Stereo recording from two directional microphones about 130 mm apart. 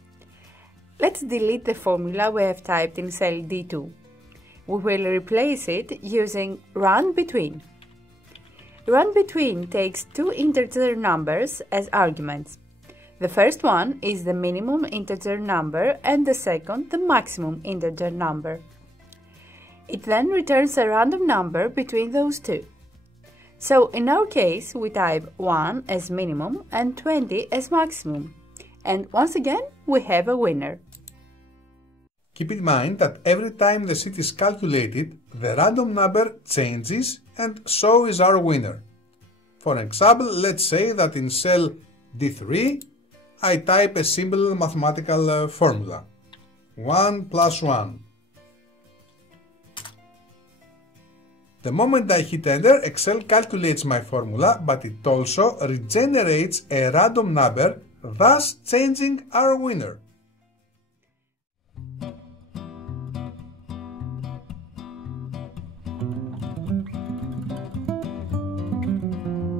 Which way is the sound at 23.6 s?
20° right (ahead or behind).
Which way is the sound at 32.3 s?
50° left (ahead or behind).